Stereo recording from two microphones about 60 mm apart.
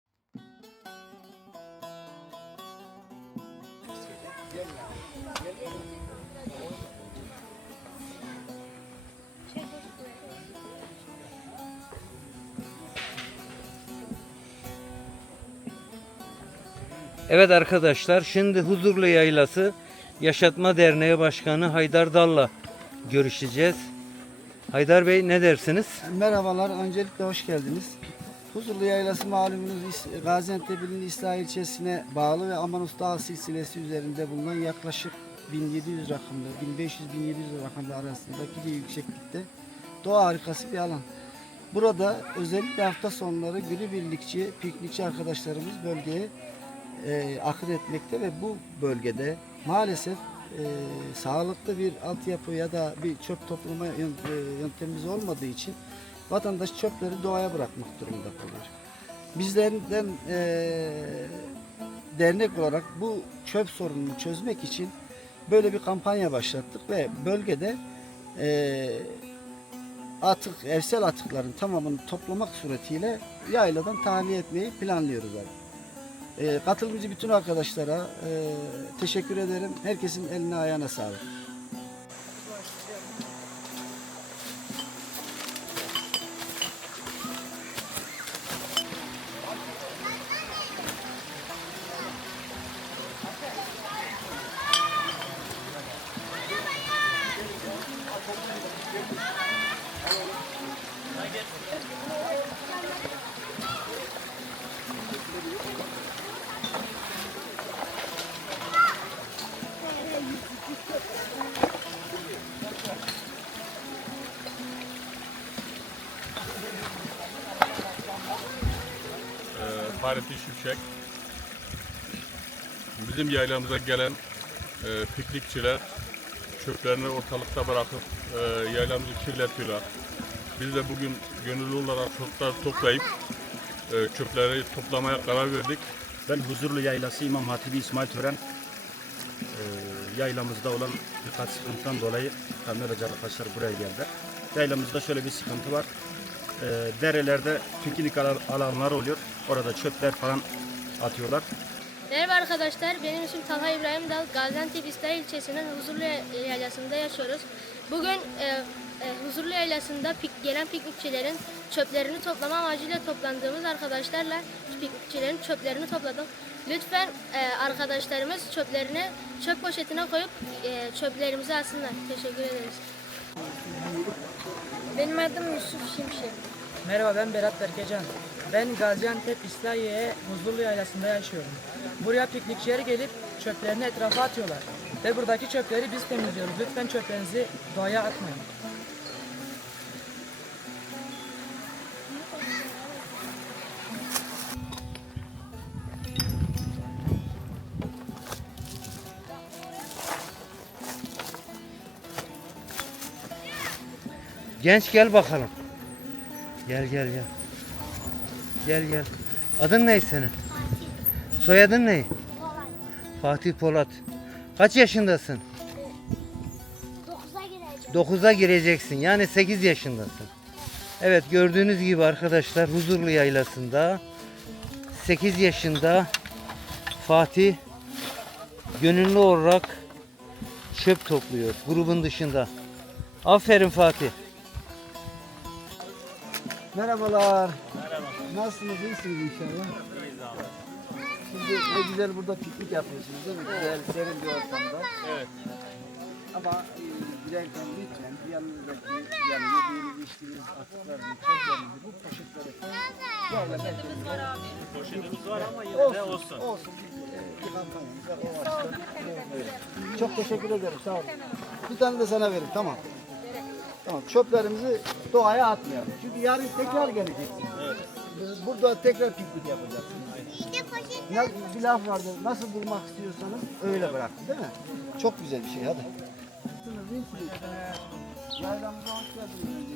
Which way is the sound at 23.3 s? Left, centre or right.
Centre.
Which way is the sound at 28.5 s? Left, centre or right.
Centre.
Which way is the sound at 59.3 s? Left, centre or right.
Centre.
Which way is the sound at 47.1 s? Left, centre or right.
Centre.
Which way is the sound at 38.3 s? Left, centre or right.
Centre.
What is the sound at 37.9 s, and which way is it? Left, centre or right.
Speech, centre.